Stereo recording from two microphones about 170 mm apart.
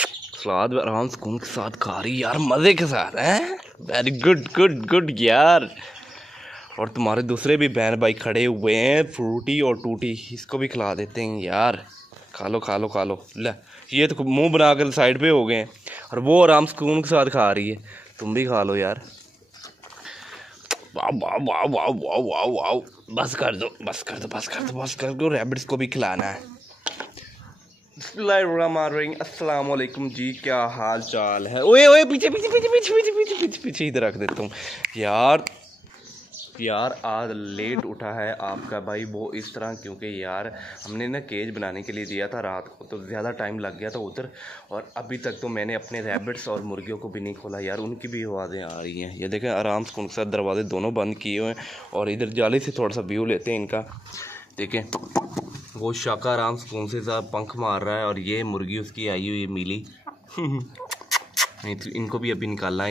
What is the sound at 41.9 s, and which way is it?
Speech, 5° left (ahead or behind).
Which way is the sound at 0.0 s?
Centre (ahead or behind).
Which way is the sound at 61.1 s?
Centre (ahead or behind).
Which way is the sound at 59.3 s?
35° left (ahead or behind).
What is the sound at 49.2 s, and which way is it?
Speech, centre (ahead or behind).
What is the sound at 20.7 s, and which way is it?
Chop, 5° right (ahead or behind).